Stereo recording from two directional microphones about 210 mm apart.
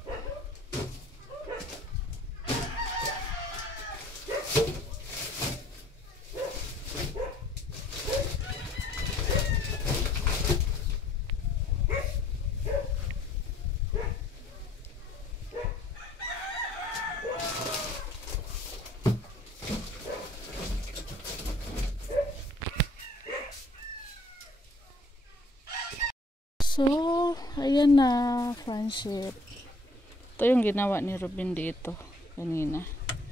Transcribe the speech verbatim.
So, ayan na, friendship. Ito yung ginawa ni Ruben dito kanina.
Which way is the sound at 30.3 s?
10° left (ahead or behind).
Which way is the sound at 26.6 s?
20° left (ahead or behind).